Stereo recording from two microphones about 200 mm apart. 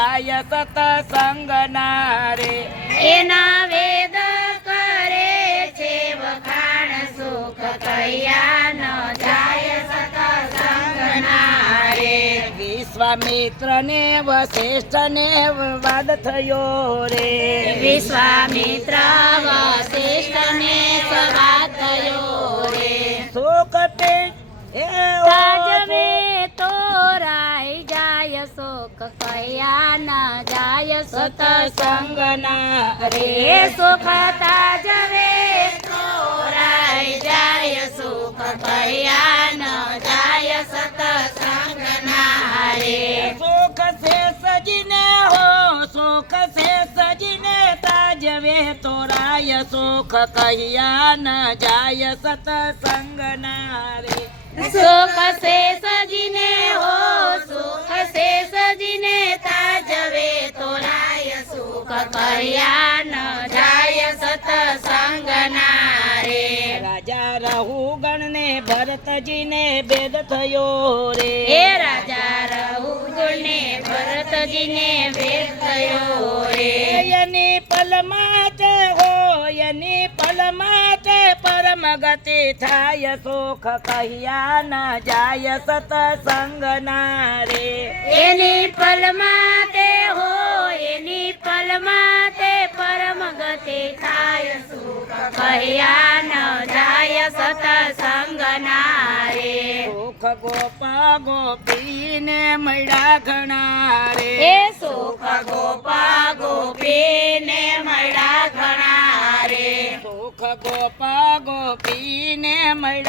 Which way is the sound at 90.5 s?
5° right (ahead or behind).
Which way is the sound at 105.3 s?
60° left (ahead or behind).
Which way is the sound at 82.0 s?
65° right (ahead or behind).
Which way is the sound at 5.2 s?
15° right (ahead or behind).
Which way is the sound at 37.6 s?
35° left (ahead or behind).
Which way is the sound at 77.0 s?
40° right (ahead or behind).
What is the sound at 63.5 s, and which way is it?
Child singing, 45° left (ahead or behind).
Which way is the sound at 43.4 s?
45° right (ahead or behind).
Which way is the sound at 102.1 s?
65° right (ahead or behind).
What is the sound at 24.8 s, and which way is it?
Female singing, 20° right (ahead or behind).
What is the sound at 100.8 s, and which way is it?
Music, 65° right (ahead or behind).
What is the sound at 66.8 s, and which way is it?
Music, 35° right (ahead or behind).